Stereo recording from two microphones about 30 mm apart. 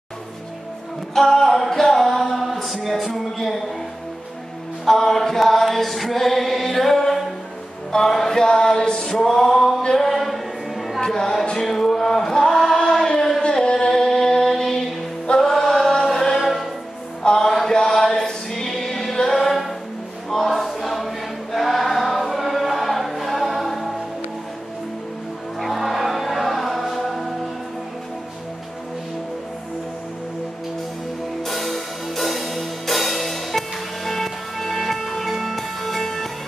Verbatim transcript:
Our God, sing that to him again. Our God is greater, our God is stronger. God, you are higher than any other. Our God is healer, awesome in power. Our God, our God.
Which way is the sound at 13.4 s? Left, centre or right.
Left.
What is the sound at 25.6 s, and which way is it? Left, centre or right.
Choir, centre.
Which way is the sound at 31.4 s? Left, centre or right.
Centre.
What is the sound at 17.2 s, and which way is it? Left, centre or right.
Music, left.